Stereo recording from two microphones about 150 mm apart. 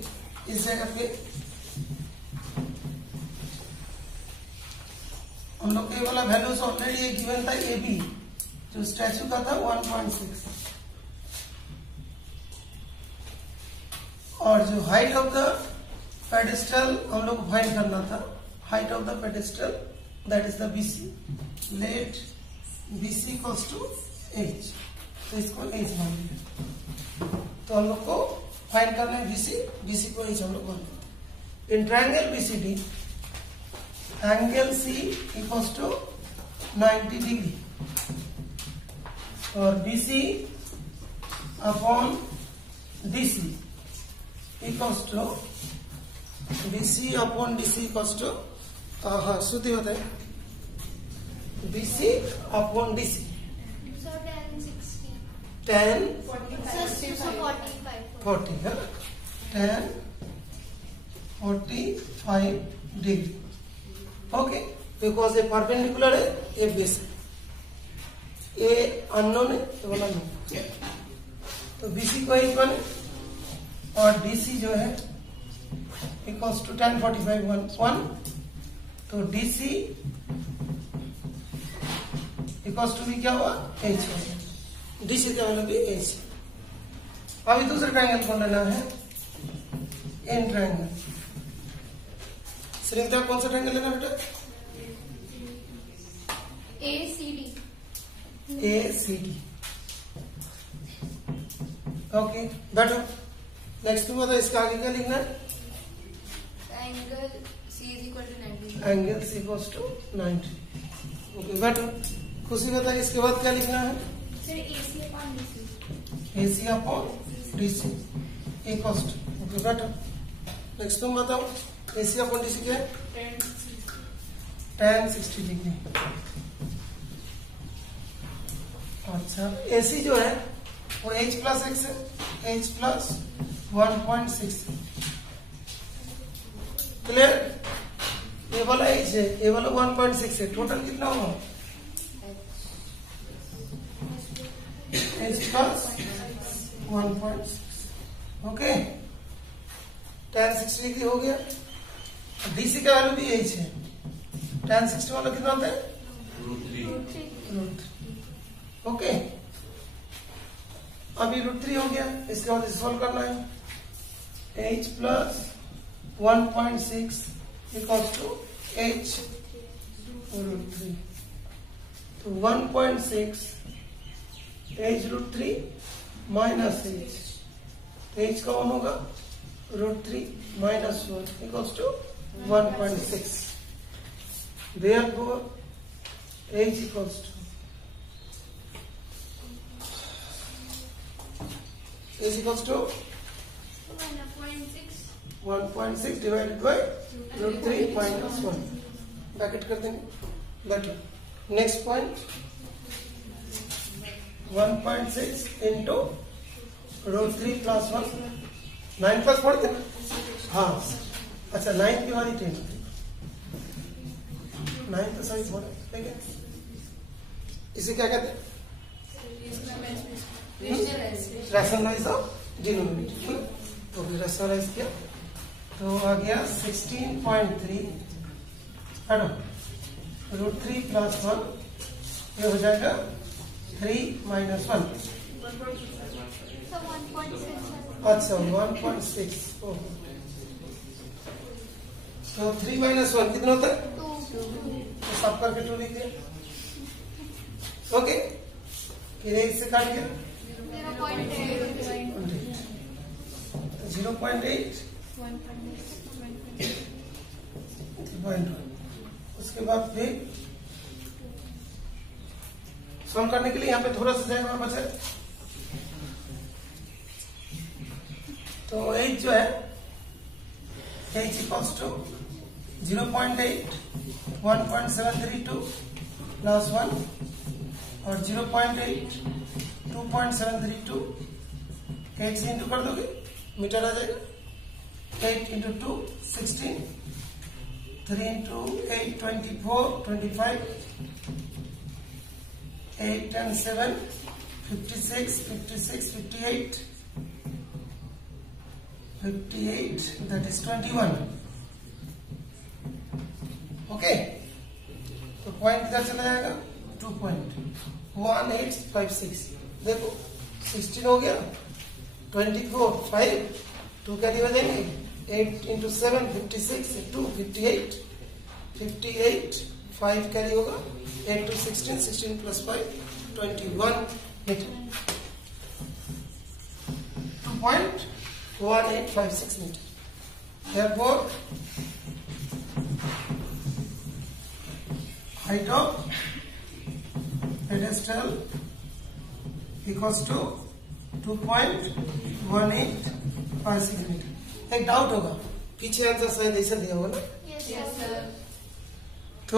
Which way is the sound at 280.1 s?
15° left (ahead or behind).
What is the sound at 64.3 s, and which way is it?
A woman's voice, 10° left (ahead or behind).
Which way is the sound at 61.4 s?
Centre (ahead or behind).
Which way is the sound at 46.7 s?
20° left (ahead or behind).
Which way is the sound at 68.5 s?
30° left (ahead or behind).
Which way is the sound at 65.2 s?
25° left (ahead or behind).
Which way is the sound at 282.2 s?
20° left (ahead or behind).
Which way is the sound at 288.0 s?
15° left (ahead or behind).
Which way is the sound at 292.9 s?
15° left (ahead or behind).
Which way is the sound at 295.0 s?
15° left (ahead or behind).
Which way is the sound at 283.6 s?
35° left (ahead or behind).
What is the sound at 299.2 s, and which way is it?
A woman's voice, 15° left (ahead or behind).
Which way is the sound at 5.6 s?
25° left (ahead or behind).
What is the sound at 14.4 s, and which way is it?
A man's voice, 25° left (ahead or behind).